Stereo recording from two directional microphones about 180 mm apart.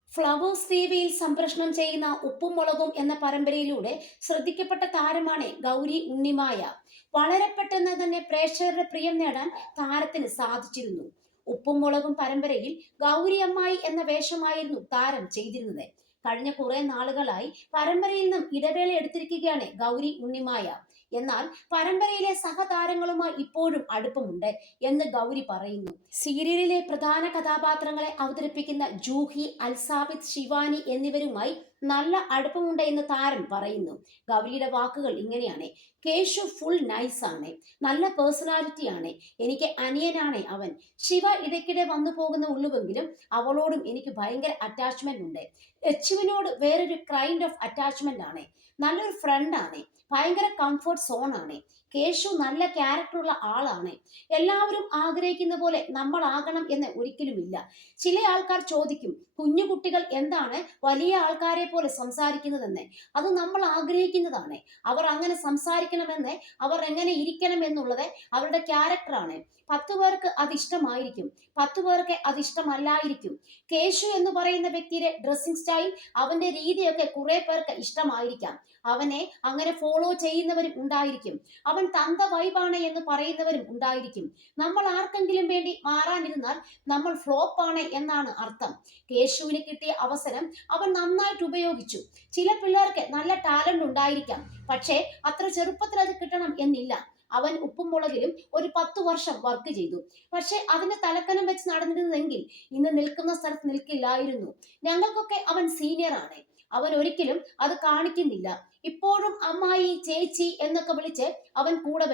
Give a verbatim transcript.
Flowers ടിവിയിൽ സംപ്രേഷണം ചെയ്യുന്ന ഉപ്പും മുളകും എന്ന പരമ്പരയിലൂടെ ശ്രദ്ധിക്കപ്പെട്ട താരമാണ് ഗൗരി ഉണ്ണിമായ. വളരെ പെട്ടെന്ന് തന്നെ പ്രേക്ഷകരുടെ പ്രിയം നേടാൻ താരത്തിന് സാധിച്ചിരുന്നു. ഉപ്പും മുളകും പരമ്പരയിൽ ഗൗരി അമ്മായി എന്ന വേഷമായിരുന്നു താരം ചെയ്തിരുന്നത്. കഴിഞ്ഞ കുറെ നാളുകളായി പരമ്പരയിൽ നിന്നും ഇടവേള എടുത്തിരിക്കുകയാണ് ഗൗരി ഉണ്ണിമായ. എന്നാൽ പരമ്പരയിലെ സഹതാരങ്ങളുമായി ഇപ്പോഴും അടുപ്പമുണ്ട് എന്ന് ഗൗരി പറയുന്നു. സീരിയലിലെ പ്രധാന കഥാപാത്രങ്ങളെ അവതരിപ്പിക്കുന്ന ജൂഹി, അൽസാബിദ്, ശിവാനി എന്നിവരുമായി നല്ല അടുപ്പമുണ്ട് എന്ന് താരം പറയുന്നു. ഗൗരിയുടെ വാക്കുകൾ ഇങ്ങനെയാണ്: കേശു ഫുൾ നൈസ് ആണ്, നല്ല പേഴ്സണാലിറ്റി ആണ്, എനിക്ക് അനിയനാണ് അവൻ. ശിവ ഇടയ്ക്കിടെ വന്നു പോകുന്ന ഉള്ളുവെങ്കിലും അവളോടും എനിക്ക് ഭയങ്കര അറ്റാച്ച്മെന്റ് ഉണ്ട്. എച്ചുവിനോട് വേറൊരു കൈൻഡ് ഓഫ് അറ്റാച്ച്മെന്റ് ആണ്. നല്ലൊരു ഫ്രണ്ട് ആണ്, ഭയങ്കര കംഫർട്ട് സോൺ ആണ്. കേശു നല്ല ക്യാരക്ടറുള്ള ആളാണ്. എല്ലാവരും ആഗ്രഹിക്കുന്ന പോലെ നമ്മൾ ആകണം എന്ന് ഒരിക്കലുമില്ല. ചില ആൾക്കാർ ചോദിക്കും, കുഞ്ഞു കുട്ടികൾ എന്താണ് വലിയ ആൾക്കാരെ പോലെ സംസാരിക്കുന്നതെന്ന്. അത് നമ്മൾ ആഗ്രഹിക്കുന്നതാണ്. അവർ അങ്ങനെ സംസാരിക്കണമെന്ന്, അവർ എങ്ങനെ ഇരിക്കണം എന്നുള്ളത് അവരുടെ ക്യാരക്ടറാണ്. പത്തു പേർക്ക് അത് ഇഷ്ടമായിരിക്കും, പത്തു പേർക്ക് അത് ഇഷ്ടമല്ലായിരിക്കും. കേശു എന്ന് പറയുന്ന വ്യക്തിയുടെ ഡ്രസ്സിംഗ് സ്റ്റൈൽ, അവന്റെ രീതിയൊക്കെ കുറെ പേർക്ക് ഇഷ്ടമായിരിക്കാം. അവനെ അങ്ങനെ ഫോളോ ചെയ്യുന്നവരും ഉണ്ടായിരിക്കും. അവൻ തന്ത വൈബാണ് എന്ന് പറയുന്നവരും ഉണ്ടായിരിക്കും. നമ്മൾ ആർക്കെങ്കിലും വേണ്ടി മാറാനിരുന്നാൽ നമ്മൾ ഫ്ലോപ്പ് ആണ് എന്നാണ് അർത്ഥം. കേശുവിന് കിട്ടിയ അവസരം അവൻ നന്നായിട്ട് ഉപയോഗിച്ചു. ചില പിള്ളേർക്ക് നല്ല ടാലന്റ് ഉണ്ടായിരിക്കാം, പക്ഷേ അത്ര ചെറുപ്പത്തിൽ അത് കിട്ടണം എന്നില്ല. അവൻ ഉപ്പും മുളകിലും ഒരു പത്തു വർഷം വർക്ക് ചെയ്തു. പക്ഷെ അതിന്റെ തലക്കനം വെച്ച് നടന്നിരുന്നെങ്കിൽ ഇന്ന് നിൽക്കുന്ന സ്ഥലത്ത് നിൽക്കില്ലായിരുന്നു. ഞങ്ങൾക്കൊക്കെ അവൻ സീനിയർ ആണ്. അവൻ ഒരിക്കലും അത് കാണിക്കുന്നില്ല. ഇപ്പോഴും അമ്മായി, ചേച്ചി എന്നൊക്കെ വിളിച്ച് അവൻ കൂടെ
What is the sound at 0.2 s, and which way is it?
A woman's voice, 30° left (ahead or behind).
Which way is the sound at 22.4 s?
30° left (ahead or behind).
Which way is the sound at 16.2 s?
30° left (ahead or behind).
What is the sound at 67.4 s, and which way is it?
A child's voice, 30° left (ahead or behind).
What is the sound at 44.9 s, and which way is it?
A woman's voice, 30° left (ahead or behind).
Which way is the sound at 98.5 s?
25° left (ahead or behind).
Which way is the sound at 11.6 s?
30° left (ahead or behind).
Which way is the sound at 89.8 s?
30° left (ahead or behind).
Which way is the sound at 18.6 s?
30° left (ahead or behind).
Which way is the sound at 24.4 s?
30° left (ahead or behind).